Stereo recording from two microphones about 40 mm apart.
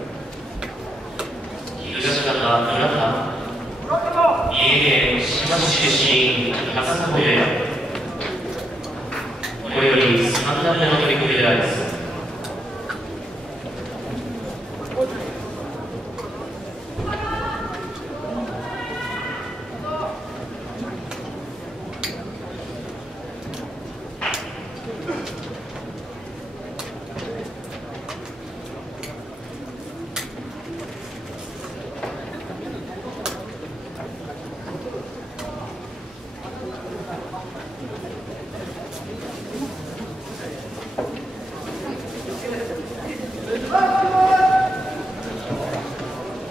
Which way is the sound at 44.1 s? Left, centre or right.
Centre.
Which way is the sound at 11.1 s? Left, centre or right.
Centre.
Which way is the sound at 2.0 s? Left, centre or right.
Centre.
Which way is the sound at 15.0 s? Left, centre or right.
Right.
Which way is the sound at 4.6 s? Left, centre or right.
Centre.